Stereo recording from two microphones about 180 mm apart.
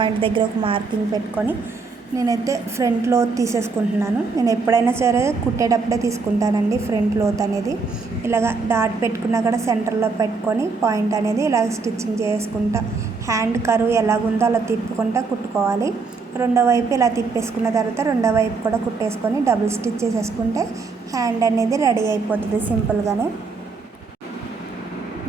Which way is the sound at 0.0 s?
30° right (ahead or behind).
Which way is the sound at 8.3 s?
15° right (ahead or behind).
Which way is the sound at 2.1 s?
20° right (ahead or behind).